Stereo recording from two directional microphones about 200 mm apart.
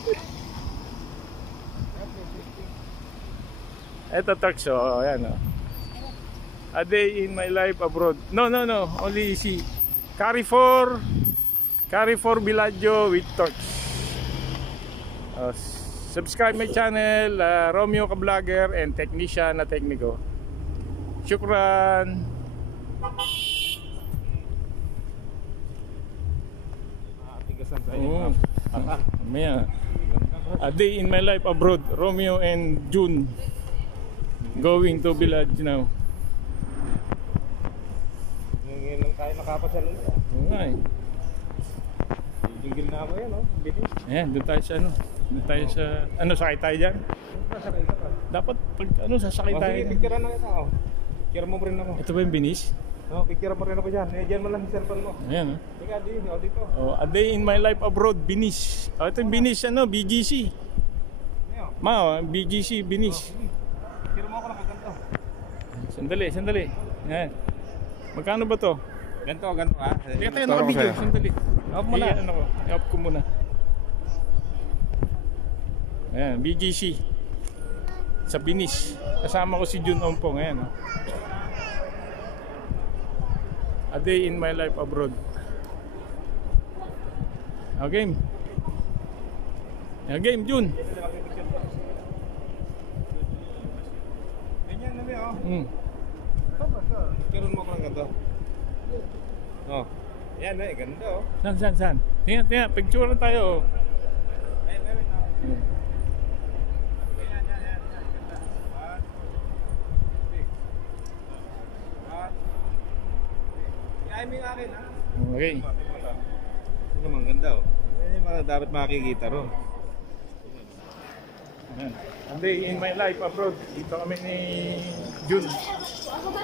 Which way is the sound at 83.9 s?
10° right (ahead or behind).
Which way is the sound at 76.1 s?
10° right (ahead or behind).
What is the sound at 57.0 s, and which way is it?
A man's voice, 30° right (ahead or behind).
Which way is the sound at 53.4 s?
5° right (ahead or behind).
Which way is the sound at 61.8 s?
25° right (ahead or behind).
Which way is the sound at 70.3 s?
20° right (ahead or behind).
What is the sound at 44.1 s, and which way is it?
Speech, 40° right (ahead or behind).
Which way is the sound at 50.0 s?
10° right (ahead or behind).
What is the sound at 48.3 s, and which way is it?
Speech, 40° right (ahead or behind).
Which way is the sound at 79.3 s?
15° right (ahead or behind).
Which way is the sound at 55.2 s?
25° right (ahead or behind).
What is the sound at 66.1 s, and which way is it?
Speech, 5° right (ahead or behind).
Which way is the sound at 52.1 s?
30° right (ahead or behind).